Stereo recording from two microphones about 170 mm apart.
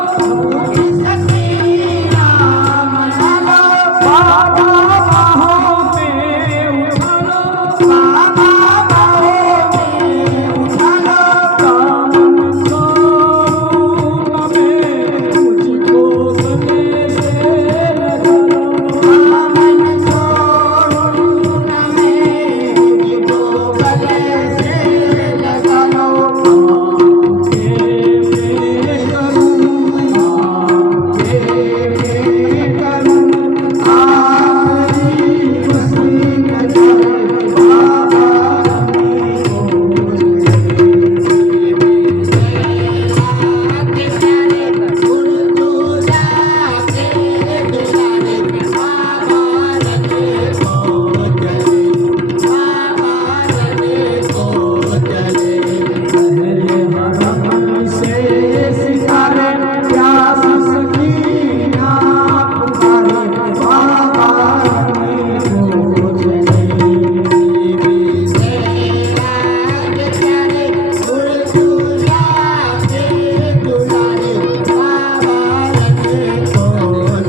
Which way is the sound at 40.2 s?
35° right (ahead or behind).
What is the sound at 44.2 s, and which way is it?
Music, 40° right (ahead or behind).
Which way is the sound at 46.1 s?
40° right (ahead or behind).